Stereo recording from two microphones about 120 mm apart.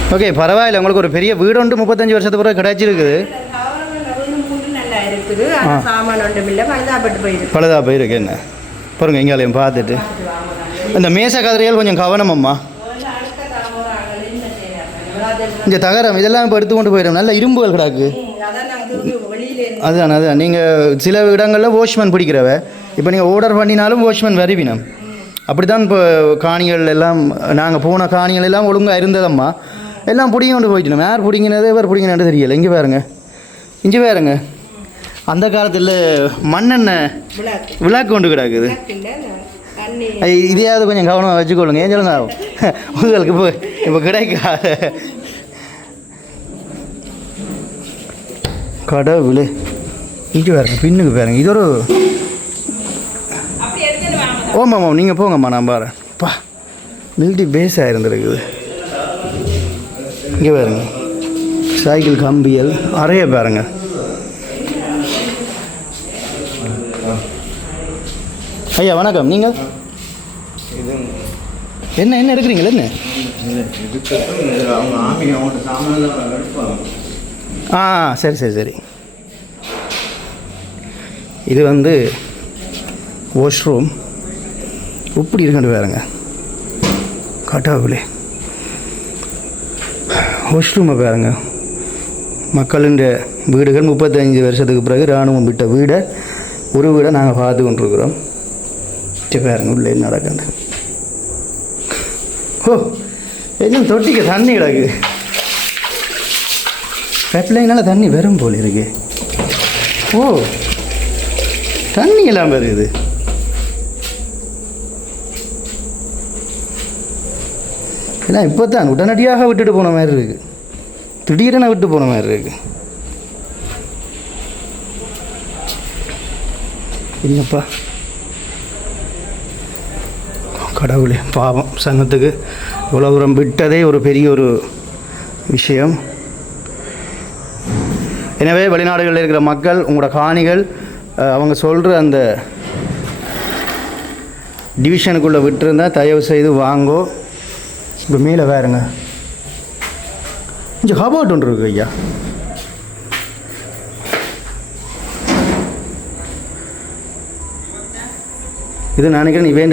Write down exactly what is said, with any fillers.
Okay, பரவாயில்ல. உங்களுக்கு ஒரு பெரிய வீடு ஒன்று முப்பத்தஞ்சு வருஷத்துக்கு பிறகு கிடைச்சிருக்குது. பழுதா போயிருக்கு. என்ன பாருங்க, எங்கேயும் பார்த்துட்டு இந்த மேச கதிரையால் கொஞ்சம் கவனமம்மா. இந்த தகரம் இதெல்லாம் இப்போ எடுத்து கொண்டு போயிடும். நல்ல இரும்புகள் கிடாக்கு. அதுதான் அதுதான் நீங்கள் சில இடங்களில் வாஷ்மேன் பிடிக்கிறவ, இப்போ நீங்கள் ஆர்டர் பண்ணினாலும் வாஷ்மேன் வருவினம். அப்படி தான் இப்போ காணிகள் எல்லாம் நாங்கள் போன காணிகள் எல்லாம் ஒழுங்காக இருந்ததம்மா. எல்லாம் பிடிங்க கொண்டு போயிட்டோம். யார் பிடிங்கினது எவர் பிடிங்கினது தெரியலை. இங்கே பாருங்க, இங்கே பாருங்க, அந்த காலத்தில் மண்ணெண்ணெய் விளக்கு கொண்டு கிடக்குது. இதையாவது கொஞ்சம் கவனமாக வச்சுக்கொள்ளுங்க. ஏன் சொல்லுங்க, உங்களுக்கு இப்போ இப்போ கிடைக்காது. கடவுளே, இங்கே பாருங்க, பின்னுக்கு பாருங்க. இது ஒரு ஓமாம்மா, நீங்கள் போங்கம்மா, நான் பாருங்க. பா, மில்டி பேஸ் ஆகிருந்துருக்குது. இங்கே பாருங்க, சைக்கிள் கம்பியல் அறைய பாருங்க. ஐயா வணக்கம். நீங்கள் என்ன என்ன எடுக்கிறீங்களா? என்ன ஆ சரி சரி சரி. இது வந்து வாஷ்ரூம். இப்படி இருக்கண்டு பாருங்க. கடவுளே, வாஷ்ரூமை பாருங்க. மக்களின் வீடுகள் முப்பத்தஞ்சு வருஷத்துக்கு பிறகு இராணுவம் விட்ட வீடை ஒரு வீடை நாங்கள் பார்த்து கொண்டிருக்கிறோம். சரி பாருங்க, உள்ளே என்ன நடக்குது. ஓ, எல்லாம் தொட்டிக்கு தண்ணி கிடக்கு. பைப்லைனால தண்ணி வெறும் போல் இருக்கு. ஓ, தண்ணி எல்லாம் வருது. ஏன்னா இப்போ தான் உடனடியாக விட்டுட்டு போன மாதிரி இருக்கு. திடீரென விட்டு போன மாதிரி இருக்கு. என்னப்பா கடவுளே, பாவம். சங்கத்துக்கு இவ்வளோ தூரம் விட்டதே ஒரு பெரிய ஒரு விஷயம். எனவே வெளிநாடுகளில் இருக்கிற மக்கள், உங்களோட காணிகள் அவங்க சொல்கிற அந்த டிவிஷனுக்குள்ளே விட்டுருந்தால் தயவு செய்து வாங்கோ. இப்போ மேலே வேறுங்க கொஞ்சம் கபோர்ட் ஒன்று இருக்கு ஐயா. இது நினைக்கிறேன் இவன்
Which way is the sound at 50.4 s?
15° left (ahead or behind).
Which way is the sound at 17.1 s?
30° left (ahead or behind).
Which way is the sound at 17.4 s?
45° left (ahead or behind).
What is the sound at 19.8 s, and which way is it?
Speech, 5° right (ahead or behind).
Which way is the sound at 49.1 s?
25° left (ahead or behind).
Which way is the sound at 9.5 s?
15° left (ahead or behind).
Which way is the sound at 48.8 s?
15° left (ahead or behind).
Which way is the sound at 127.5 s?
30° right (ahead or behind).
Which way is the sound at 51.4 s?
20° left (ahead or behind).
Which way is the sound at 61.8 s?
25° left (ahead or behind).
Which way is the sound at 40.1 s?
25° left (ahead or behind).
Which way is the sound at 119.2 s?
15° left (ahead or behind).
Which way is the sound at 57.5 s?
15° left (ahead or behind).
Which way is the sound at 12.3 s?
25° left (ahead or behind).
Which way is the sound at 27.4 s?
20° left (ahead or behind).